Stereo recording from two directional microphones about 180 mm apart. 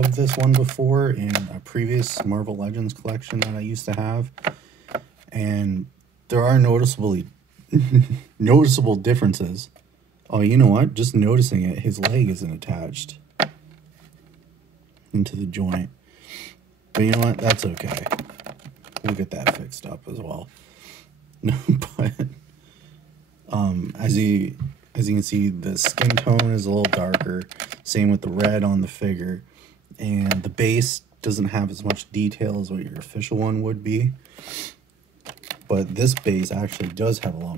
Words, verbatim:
this one before in a previous Marvel Legends collection that I used to have, and there are noticeably noticeable differences. Oh, you know what? Just noticing it, his leg isn't attached into the joint. But you know what? That's okay. We'll get that fixed up as well. No, but um, as you as you can see, the skin tone is a little darker. Same with the red on the figure, and the base doesn't have as much detail as what your official one would be. But this base actually does have a lot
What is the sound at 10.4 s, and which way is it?
Speech, 20° right (ahead or behind).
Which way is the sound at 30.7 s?
10° right (ahead or behind).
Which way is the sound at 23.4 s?
30° right (ahead or behind).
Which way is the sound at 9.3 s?
35° right (ahead or behind).